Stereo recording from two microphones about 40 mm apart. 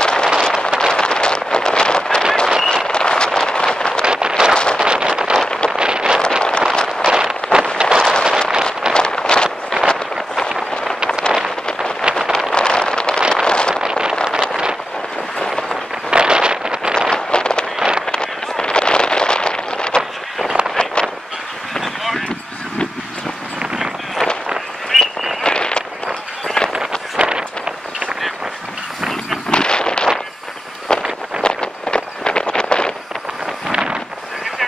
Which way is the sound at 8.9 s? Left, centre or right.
Left.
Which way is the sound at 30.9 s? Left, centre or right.
Left.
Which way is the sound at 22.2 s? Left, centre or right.
Left.